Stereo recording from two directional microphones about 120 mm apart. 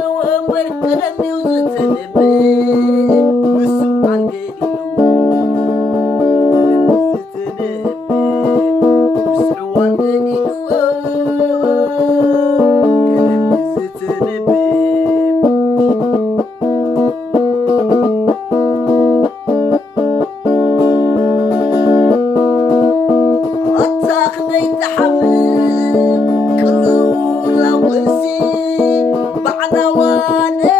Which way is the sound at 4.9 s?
25° right (ahead or behind).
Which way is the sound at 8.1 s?
10° right (ahead or behind).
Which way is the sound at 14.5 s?
10° left (ahead or behind).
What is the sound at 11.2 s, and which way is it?
Music, 10° right (ahead or behind).